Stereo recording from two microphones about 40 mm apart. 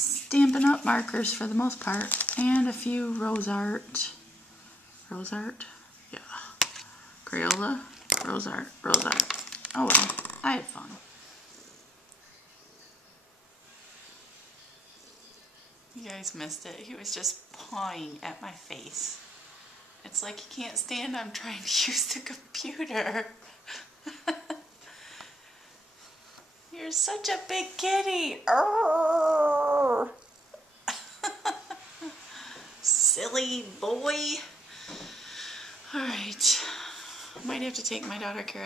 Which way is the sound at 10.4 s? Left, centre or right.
Left.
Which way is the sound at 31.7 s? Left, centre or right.
Centre.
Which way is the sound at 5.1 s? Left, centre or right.
Left.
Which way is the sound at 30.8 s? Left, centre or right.
Centre.